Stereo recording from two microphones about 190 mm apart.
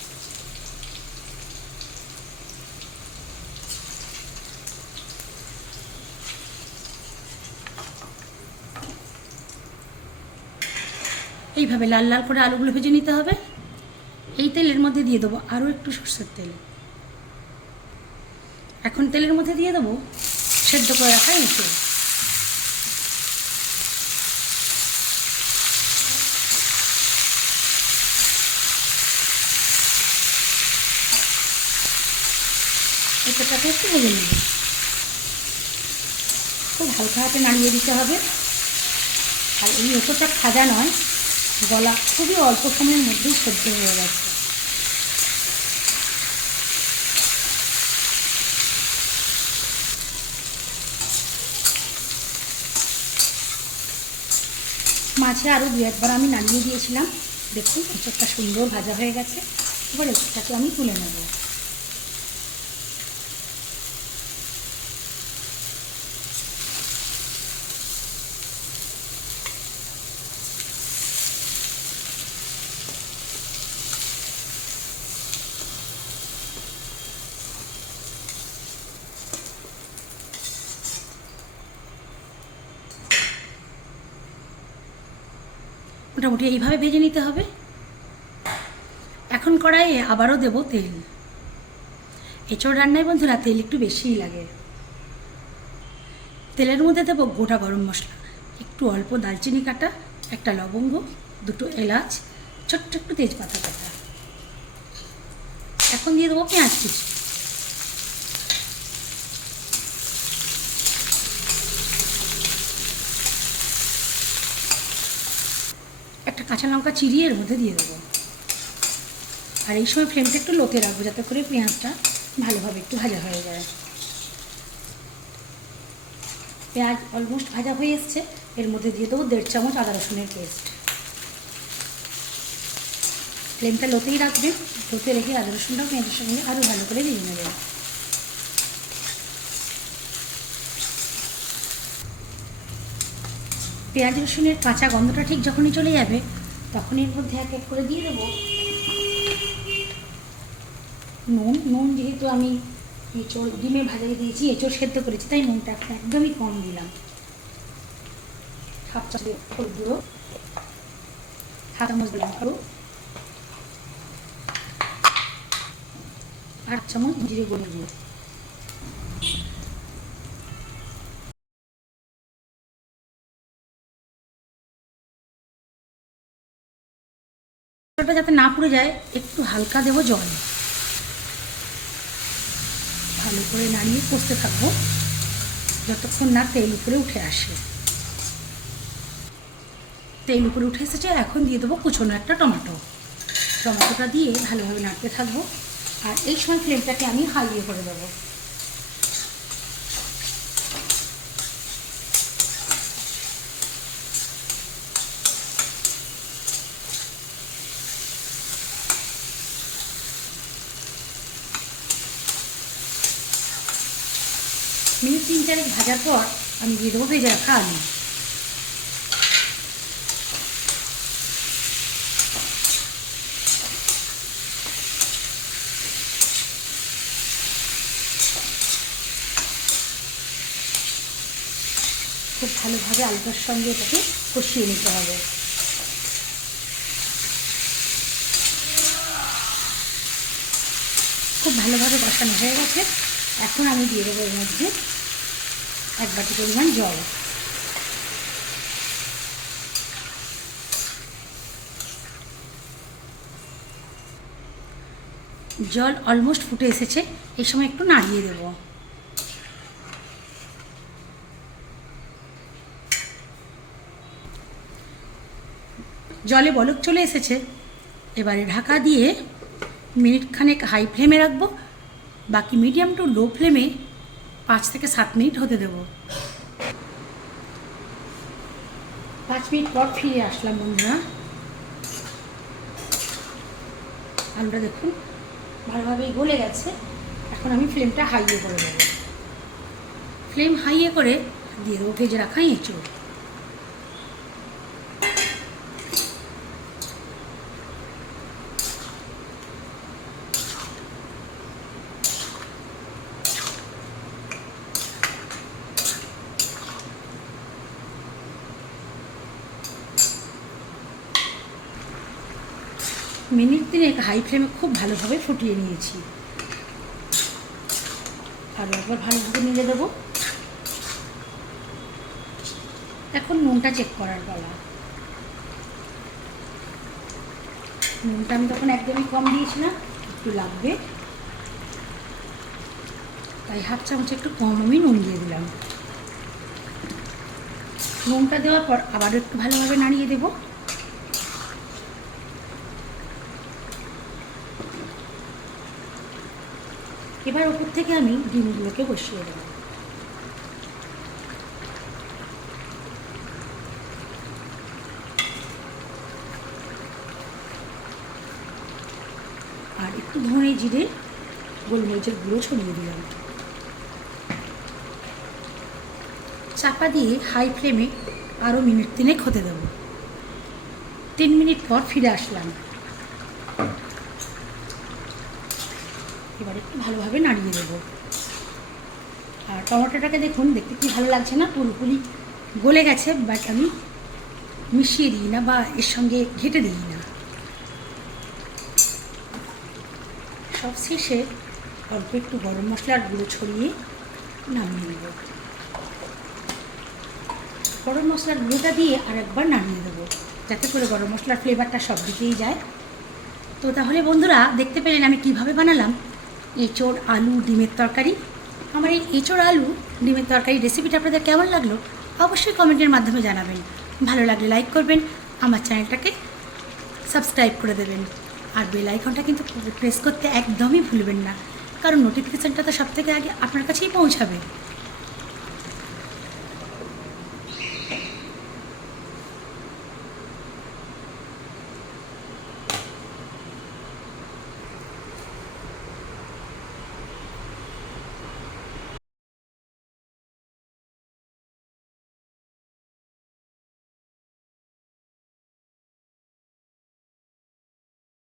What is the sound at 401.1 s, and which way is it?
Speech, 40° right (ahead or behind).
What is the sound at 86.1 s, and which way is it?
A woman's voice, 60° right (ahead or behind).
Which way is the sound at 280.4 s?
50° right (ahead or behind).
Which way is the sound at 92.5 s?
60° right (ahead or behind).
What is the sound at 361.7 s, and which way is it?
Speech, 40° right (ahead or behind).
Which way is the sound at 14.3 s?
60° right (ahead or behind).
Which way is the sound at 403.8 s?
60° right (ahead or behind).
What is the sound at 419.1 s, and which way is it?
A woman's voice, 60° right (ahead or behind).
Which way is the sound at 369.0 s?
60° right (ahead or behind).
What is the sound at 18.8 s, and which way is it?
A woman's voice, 60° right (ahead or behind).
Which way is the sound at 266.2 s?
55° right (ahead or behind).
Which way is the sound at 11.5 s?
60° right (ahead or behind).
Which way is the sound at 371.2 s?
60° right (ahead or behind).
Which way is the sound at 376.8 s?
40° right (ahead or behind).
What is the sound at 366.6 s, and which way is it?
A woman's voice, 60° right (ahead or behind).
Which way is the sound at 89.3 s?
60° right (ahead or behind).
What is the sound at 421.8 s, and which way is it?
A woman's voice, 60° right (ahead or behind).